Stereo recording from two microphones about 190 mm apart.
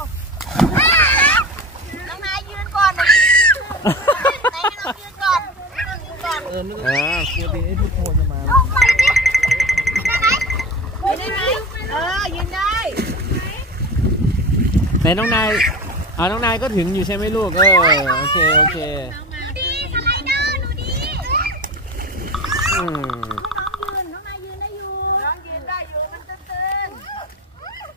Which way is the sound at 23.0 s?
Centre (ahead or behind).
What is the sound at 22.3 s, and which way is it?
Wild animals, centre (ahead or behind).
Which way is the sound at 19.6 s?
60° right (ahead or behind).